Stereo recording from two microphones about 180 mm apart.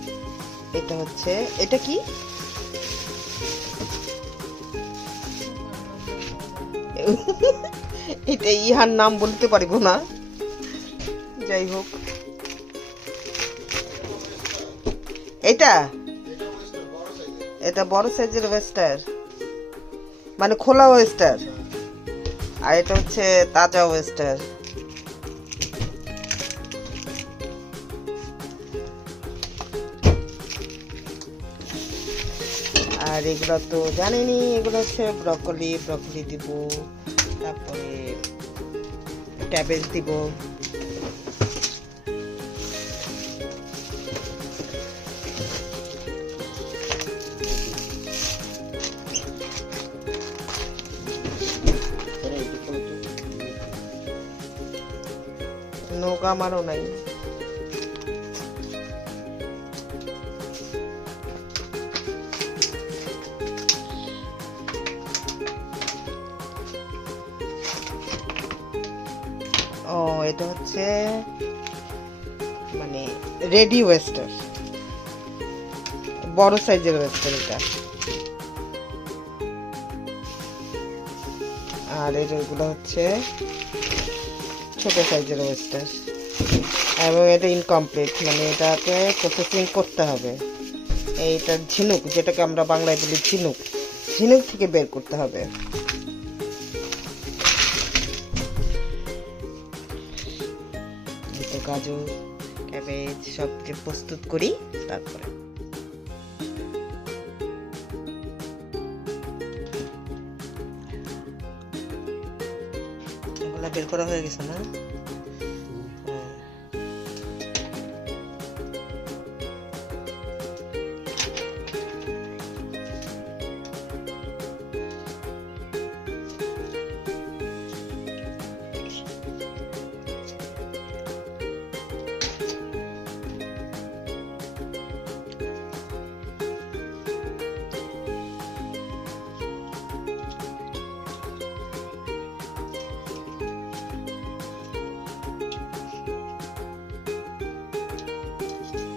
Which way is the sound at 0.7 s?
10° left (ahead or behind).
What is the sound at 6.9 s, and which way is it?
Speech, 10° left (ahead or behind).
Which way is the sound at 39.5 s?
Centre (ahead or behind).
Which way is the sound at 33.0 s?
5° left (ahead or behind).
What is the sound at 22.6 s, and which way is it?
Speech, 10° left (ahead or behind).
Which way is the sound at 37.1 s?
Centre (ahead or behind).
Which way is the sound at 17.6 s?
10° left (ahead or behind).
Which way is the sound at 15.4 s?
5° left (ahead or behind).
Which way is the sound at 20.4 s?
5° left (ahead or behind).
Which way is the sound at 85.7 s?
10° left (ahead or behind).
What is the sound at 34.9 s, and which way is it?
Speech, centre (ahead or behind).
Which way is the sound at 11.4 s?
10° left (ahead or behind).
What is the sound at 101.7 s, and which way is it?
Speech, 5° left (ahead or behind).